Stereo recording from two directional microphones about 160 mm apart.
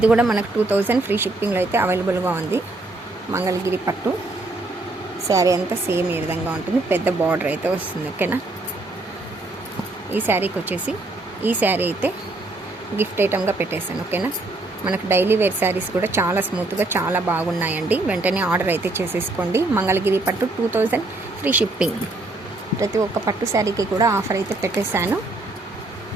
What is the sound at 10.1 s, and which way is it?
Speech, 10° right (ahead or behind).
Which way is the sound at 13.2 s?
15° right (ahead or behind).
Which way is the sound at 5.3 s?
20° right (ahead or behind).